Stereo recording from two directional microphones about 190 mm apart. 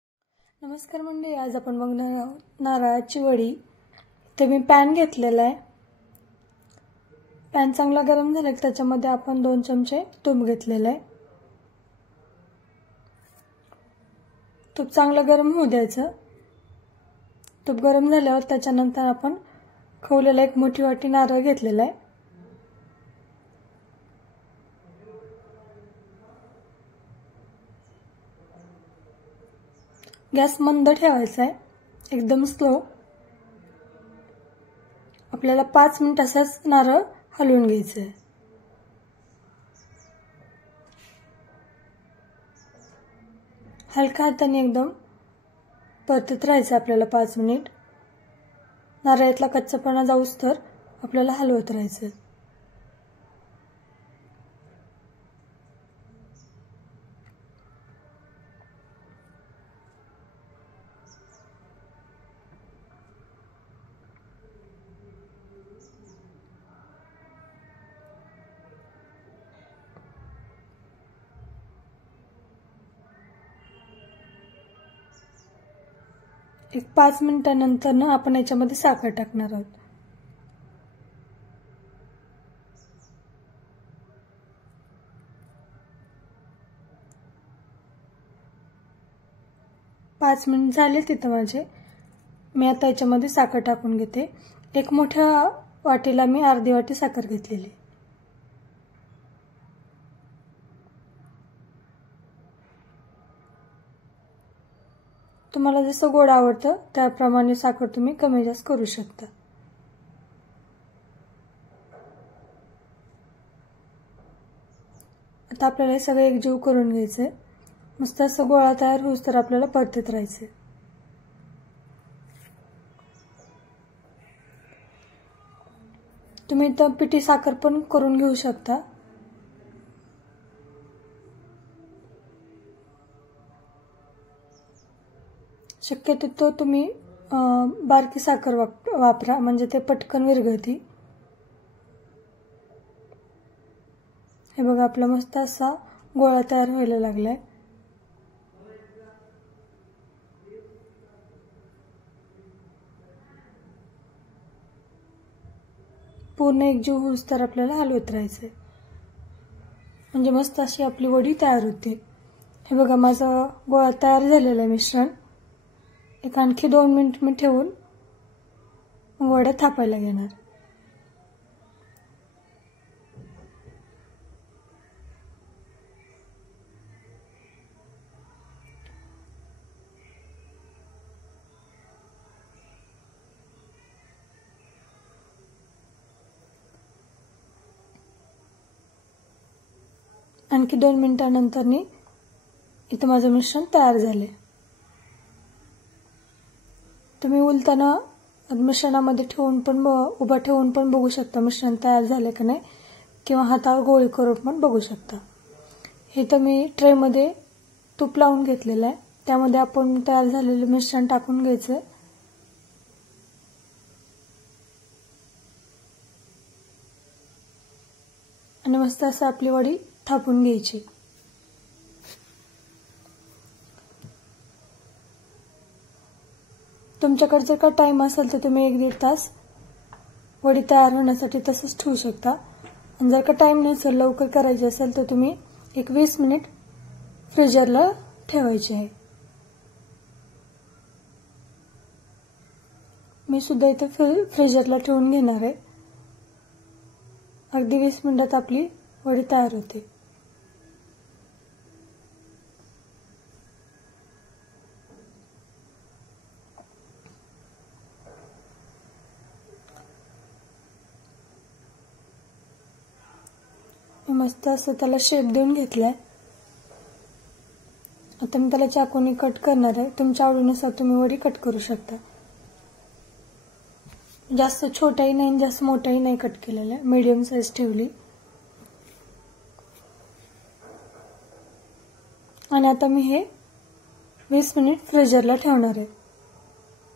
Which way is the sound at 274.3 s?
35° left (ahead or behind).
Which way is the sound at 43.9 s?
30° left (ahead or behind).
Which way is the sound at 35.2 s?
30° left (ahead or behind).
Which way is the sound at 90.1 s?
35° left (ahead or behind).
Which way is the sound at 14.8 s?
35° left (ahead or behind).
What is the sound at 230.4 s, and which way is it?
A woman's voice, 30° left (ahead or behind).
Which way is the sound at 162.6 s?
30° left (ahead or behind).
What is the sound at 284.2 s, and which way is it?
A woman's voice, 30° left (ahead or behind).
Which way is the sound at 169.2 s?
30° left (ahead or behind).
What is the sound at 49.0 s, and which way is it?
A woman's voice, 30° left (ahead or behind).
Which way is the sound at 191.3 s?
30° left (ahead or behind).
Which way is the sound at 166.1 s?
30° left (ahead or behind).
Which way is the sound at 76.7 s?
35° left (ahead or behind).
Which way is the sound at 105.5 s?
30° left (ahead or behind).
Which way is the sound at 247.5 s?
30° left (ahead or behind).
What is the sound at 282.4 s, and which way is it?
A woman's voice, 30° left (ahead or behind).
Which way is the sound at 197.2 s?
30° left (ahead or behind).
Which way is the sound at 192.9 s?
30° left (ahead or behind).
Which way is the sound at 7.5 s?
30° left (ahead or behind).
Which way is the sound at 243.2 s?
30° left (ahead or behind).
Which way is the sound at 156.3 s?
30° left (ahead or behind).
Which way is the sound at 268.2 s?
30° left (ahead or behind).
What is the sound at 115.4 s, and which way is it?
A woman's voice, 30° left (ahead or behind).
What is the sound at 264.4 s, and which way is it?
A woman's voice, 30° left (ahead or behind).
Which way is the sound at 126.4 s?
30° left (ahead or behind).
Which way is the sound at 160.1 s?
30° left (ahead or behind).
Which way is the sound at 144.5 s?
30° left (ahead or behind).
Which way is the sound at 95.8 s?
30° left (ahead or behind).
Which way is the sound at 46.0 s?
30° left (ahead or behind).